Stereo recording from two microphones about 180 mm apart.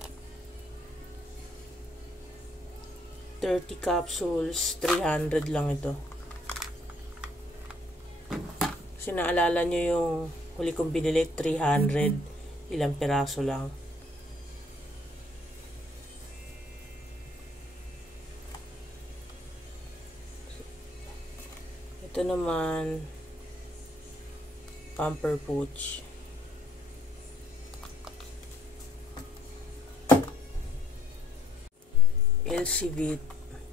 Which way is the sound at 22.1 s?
5° left (ahead or behind).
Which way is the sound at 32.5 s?
5° left (ahead or behind).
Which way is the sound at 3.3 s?
Centre (ahead or behind).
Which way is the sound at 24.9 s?
5° left (ahead or behind).